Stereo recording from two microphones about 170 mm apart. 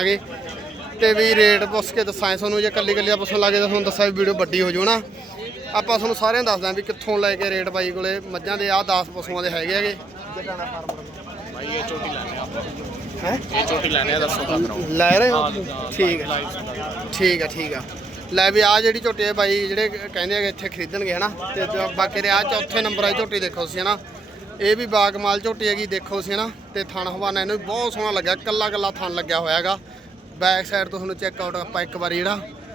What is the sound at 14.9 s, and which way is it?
Speech, 10° left (ahead or behind).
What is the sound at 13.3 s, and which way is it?
Speech, 20° left (ahead or behind).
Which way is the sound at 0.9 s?
Centre (ahead or behind).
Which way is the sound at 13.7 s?
40° left (ahead or behind).